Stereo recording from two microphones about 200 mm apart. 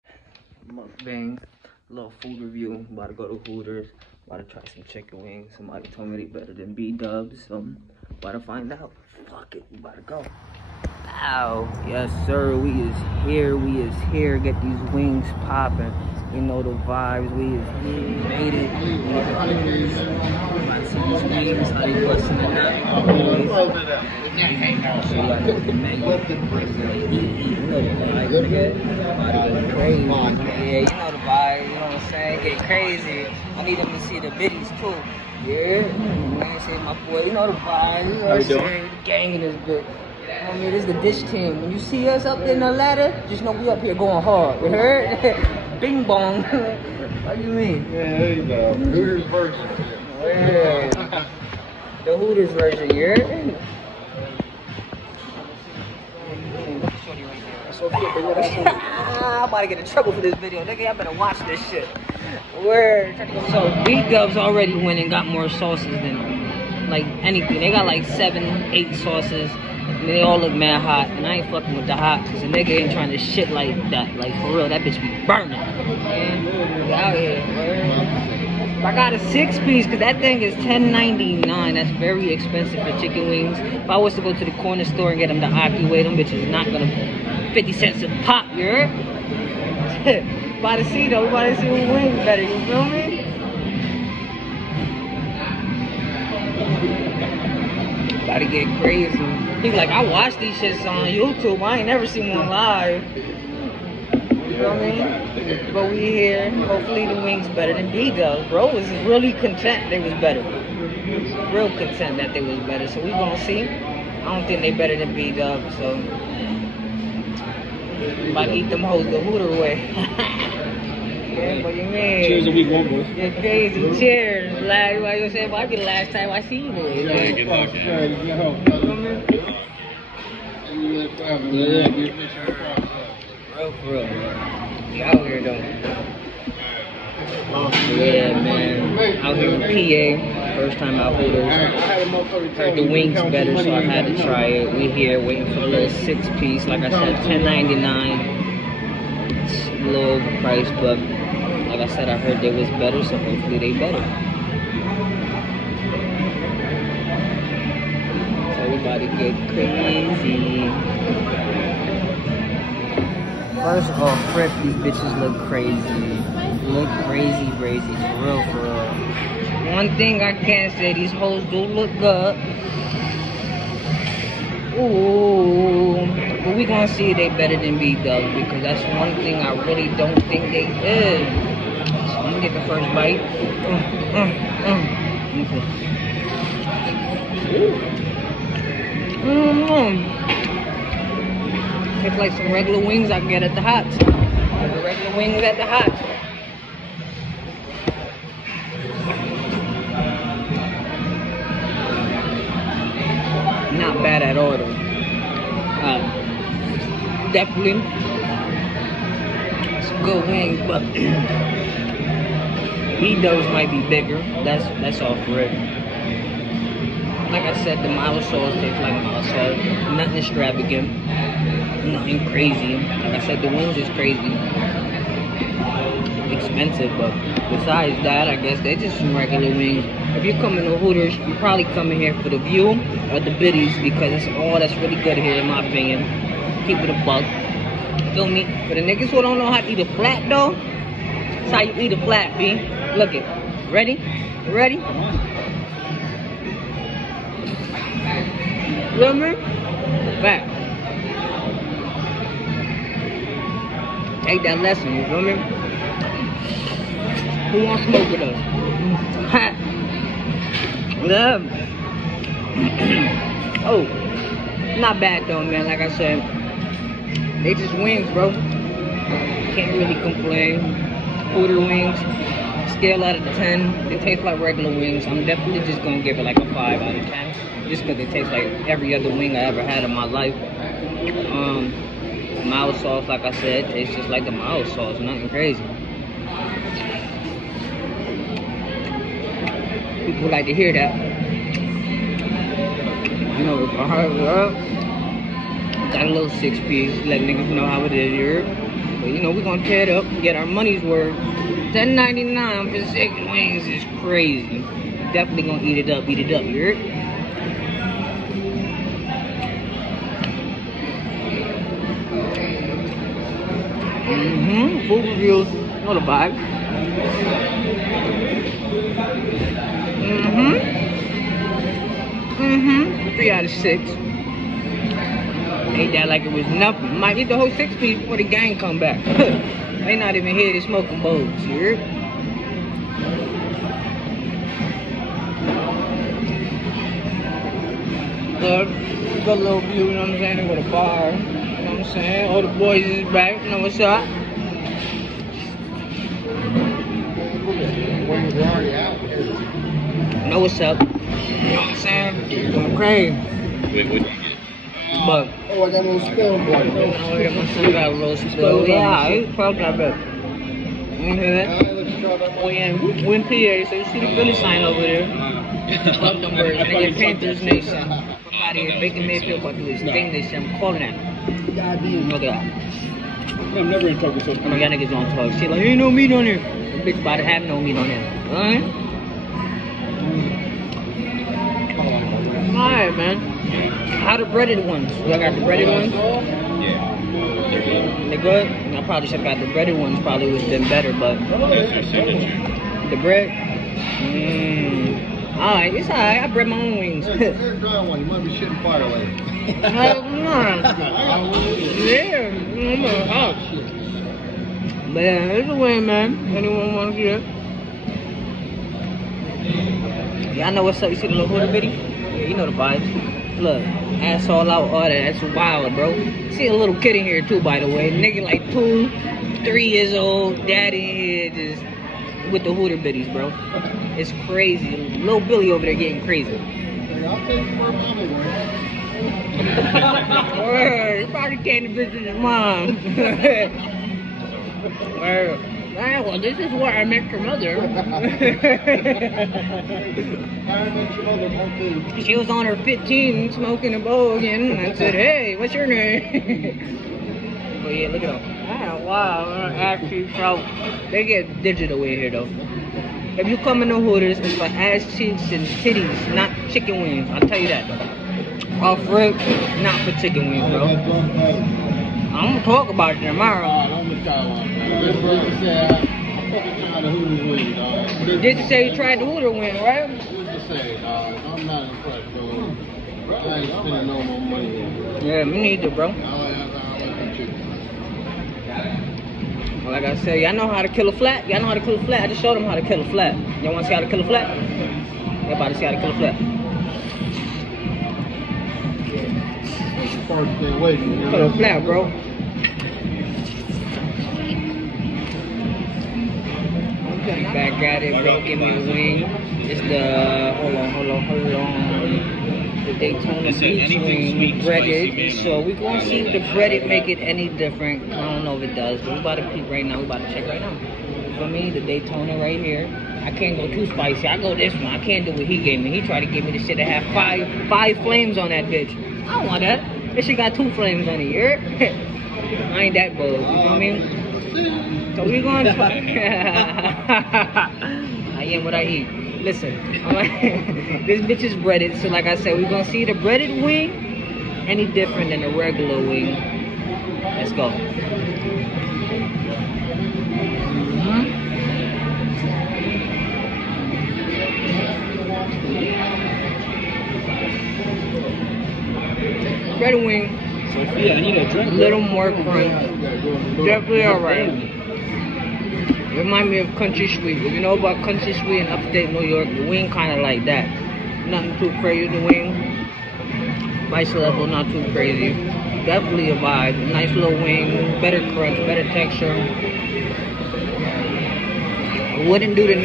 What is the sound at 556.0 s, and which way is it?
Speech, 5° left (ahead or behind).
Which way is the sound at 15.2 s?
5° left (ahead or behind).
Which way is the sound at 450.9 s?
5° left (ahead or behind).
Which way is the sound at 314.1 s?
5° left (ahead or behind).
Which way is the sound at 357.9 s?
5° left (ahead or behind).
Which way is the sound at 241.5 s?
5° left (ahead or behind).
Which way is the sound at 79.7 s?
5° left (ahead or behind).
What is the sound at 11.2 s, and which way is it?
Speech, centre (ahead or behind).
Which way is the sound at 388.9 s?
5° left (ahead or behind).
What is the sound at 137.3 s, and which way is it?
A man's voice, 5° left (ahead or behind).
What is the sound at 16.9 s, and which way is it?
Speech, 5° left (ahead or behind).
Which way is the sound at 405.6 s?
5° left (ahead or behind).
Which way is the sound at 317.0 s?
5° left (ahead or behind).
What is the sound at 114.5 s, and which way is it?
Speech, 5° left (ahead or behind).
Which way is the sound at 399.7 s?
5° left (ahead or behind).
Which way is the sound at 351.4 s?
10° left (ahead or behind).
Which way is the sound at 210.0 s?
5° left (ahead or behind).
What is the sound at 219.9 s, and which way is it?
Speech, 5° left (ahead or behind).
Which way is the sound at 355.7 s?
25° left (ahead or behind).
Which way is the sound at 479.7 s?
5° left (ahead or behind).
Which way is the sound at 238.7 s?
5° left (ahead or behind).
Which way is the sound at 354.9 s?
5° left (ahead or behind).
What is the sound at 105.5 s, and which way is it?
Speech, 5° left (ahead or behind).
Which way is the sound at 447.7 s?
5° left (ahead or behind).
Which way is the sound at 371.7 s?
10° left (ahead or behind).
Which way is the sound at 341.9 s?
10° left (ahead or behind).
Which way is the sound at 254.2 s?
5° left (ahead or behind).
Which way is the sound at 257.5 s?
5° left (ahead or behind).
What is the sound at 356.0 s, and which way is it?
Speech, 5° left (ahead or behind).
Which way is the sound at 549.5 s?
5° left (ahead or behind).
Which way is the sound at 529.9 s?
5° left (ahead or behind).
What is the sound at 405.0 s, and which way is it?
Speech, 5° left (ahead or behind).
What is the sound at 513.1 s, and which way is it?
A man's voice, 5° left (ahead or behind).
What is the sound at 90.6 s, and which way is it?
A woman's voice, 5° left (ahead or behind).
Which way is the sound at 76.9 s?
5° left (ahead or behind).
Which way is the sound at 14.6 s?
20° right (ahead or behind).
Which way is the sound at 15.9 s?
20° right (ahead or behind).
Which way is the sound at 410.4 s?
5° left (ahead or behind).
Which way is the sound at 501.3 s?
5° left (ahead or behind).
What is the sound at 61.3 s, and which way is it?
Speech, 30° right (ahead or behind).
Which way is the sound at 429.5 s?
10° left (ahead or behind).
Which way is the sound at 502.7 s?
5° left (ahead or behind).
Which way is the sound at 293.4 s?
5° left (ahead or behind).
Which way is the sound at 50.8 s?
10° left (ahead or behind).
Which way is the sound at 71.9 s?
5° left (ahead or behind).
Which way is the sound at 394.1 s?
5° left (ahead or behind).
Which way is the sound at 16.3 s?
5° right (ahead or behind).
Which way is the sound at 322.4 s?
5° left (ahead or behind).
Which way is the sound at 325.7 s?
5° left (ahead or behind).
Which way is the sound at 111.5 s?
5° left (ahead or behind).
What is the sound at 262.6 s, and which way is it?
Music, 5° left (ahead or behind).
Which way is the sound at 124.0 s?
5° left (ahead or behind).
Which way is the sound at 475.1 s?
5° left (ahead or behind).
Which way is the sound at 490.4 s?
10° left (ahead or behind).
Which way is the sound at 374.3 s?
5° left (ahead or behind).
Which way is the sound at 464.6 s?
10° left (ahead or behind).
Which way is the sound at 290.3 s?
5° left (ahead or behind).